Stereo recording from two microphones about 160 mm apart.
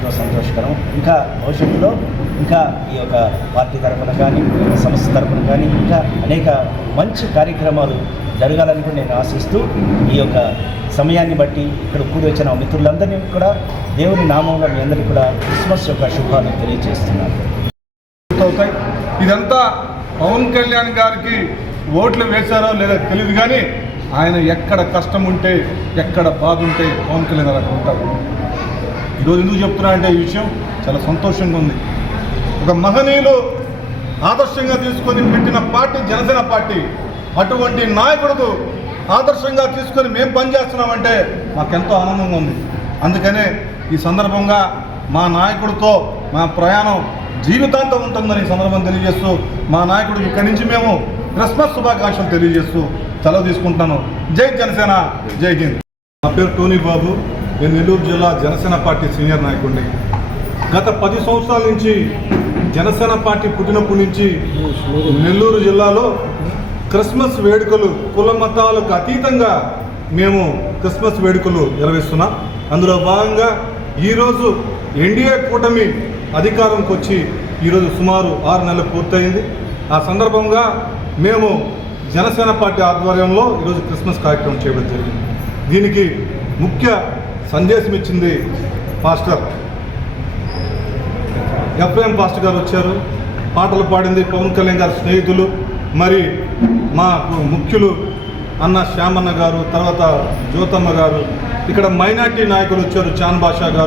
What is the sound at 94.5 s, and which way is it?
A man's voice, 40° right (ahead or behind).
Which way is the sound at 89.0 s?
40° right (ahead or behind).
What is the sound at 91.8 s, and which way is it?
A man's voice, 40° right (ahead or behind).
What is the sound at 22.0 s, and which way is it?
A man's voice, 25° right (ahead or behind).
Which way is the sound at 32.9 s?
35° right (ahead or behind).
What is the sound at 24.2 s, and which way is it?
A man's voice, 30° right (ahead or behind).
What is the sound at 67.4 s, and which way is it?
A man's voice, 35° right (ahead or behind).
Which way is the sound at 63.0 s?
35° right (ahead or behind).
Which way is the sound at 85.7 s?
40° right (ahead or behind).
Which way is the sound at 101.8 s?
35° right (ahead or behind).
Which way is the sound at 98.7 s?
40° right (ahead or behind).